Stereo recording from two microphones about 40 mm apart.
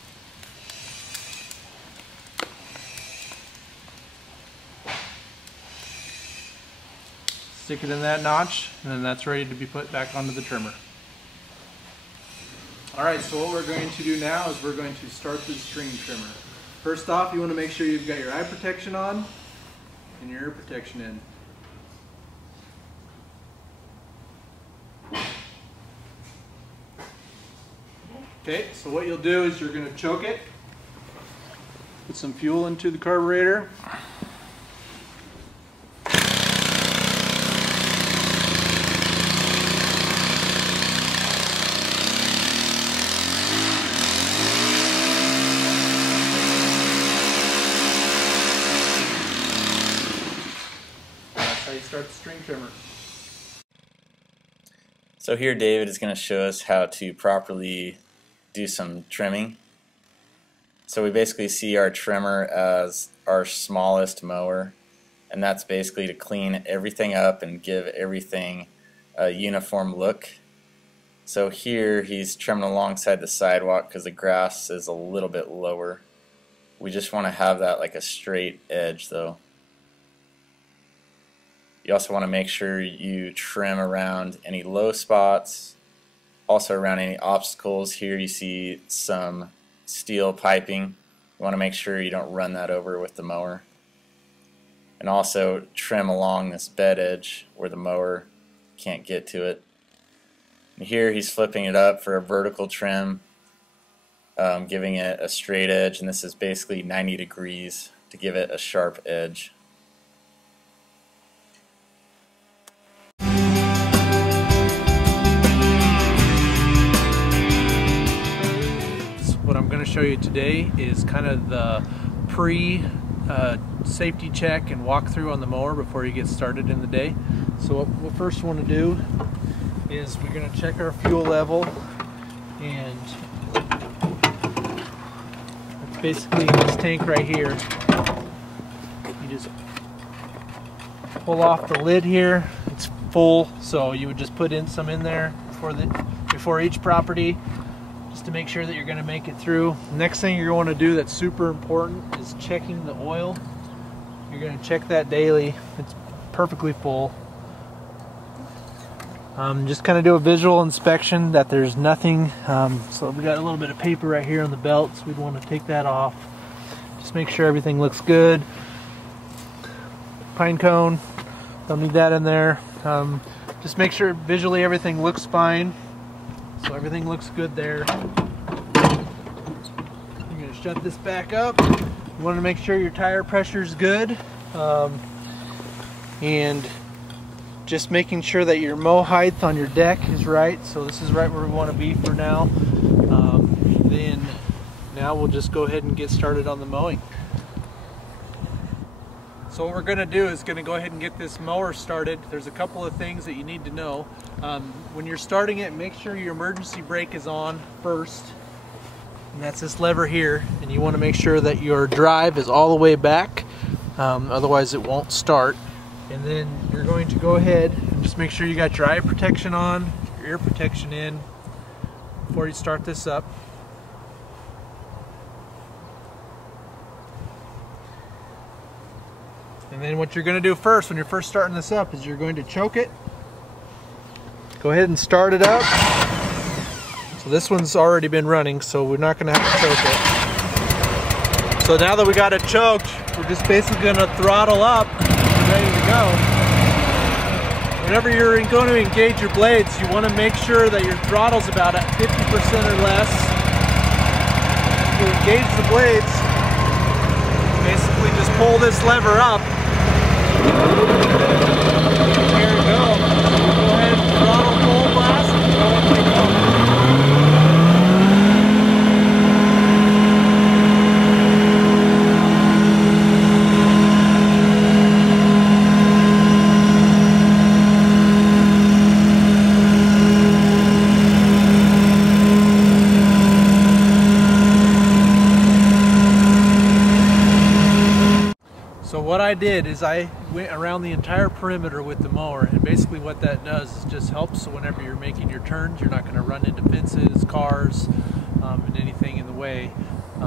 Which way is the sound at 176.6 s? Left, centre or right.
Centre.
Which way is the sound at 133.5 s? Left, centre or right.
Left.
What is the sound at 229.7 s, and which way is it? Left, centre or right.
Speech, centre.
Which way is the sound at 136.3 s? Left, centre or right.
Left.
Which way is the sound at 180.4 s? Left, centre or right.
Centre.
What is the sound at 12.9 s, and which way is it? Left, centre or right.
Speech, centre.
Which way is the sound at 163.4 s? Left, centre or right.
Right.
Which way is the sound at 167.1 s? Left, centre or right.
Right.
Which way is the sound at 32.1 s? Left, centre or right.
Centre.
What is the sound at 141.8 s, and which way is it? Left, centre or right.
Speech, centre.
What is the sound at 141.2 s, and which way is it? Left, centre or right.
Speech, centre.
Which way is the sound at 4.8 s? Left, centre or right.
Centre.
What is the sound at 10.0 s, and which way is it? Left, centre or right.
Speech, centre.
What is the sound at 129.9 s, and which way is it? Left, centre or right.
Speech, centre.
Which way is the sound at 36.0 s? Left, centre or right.
Centre.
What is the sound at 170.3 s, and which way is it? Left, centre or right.
Speech, right.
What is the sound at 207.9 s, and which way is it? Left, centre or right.
Speech, centre.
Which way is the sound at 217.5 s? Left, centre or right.
Centre.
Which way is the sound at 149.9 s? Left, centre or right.
Right.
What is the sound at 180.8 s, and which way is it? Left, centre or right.
Speech, centre.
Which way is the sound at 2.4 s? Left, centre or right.
Centre.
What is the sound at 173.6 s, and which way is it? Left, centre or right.
Speech, right.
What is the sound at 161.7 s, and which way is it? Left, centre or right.
Speech, right.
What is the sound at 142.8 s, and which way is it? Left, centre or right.
Speech, centre.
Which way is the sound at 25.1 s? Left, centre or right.
Left.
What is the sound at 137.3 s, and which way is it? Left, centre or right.
Mechanisms, left.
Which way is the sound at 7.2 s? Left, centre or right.
Centre.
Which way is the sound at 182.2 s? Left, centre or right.
Centre.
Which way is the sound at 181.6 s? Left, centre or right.
Centre.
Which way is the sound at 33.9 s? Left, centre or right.
Centre.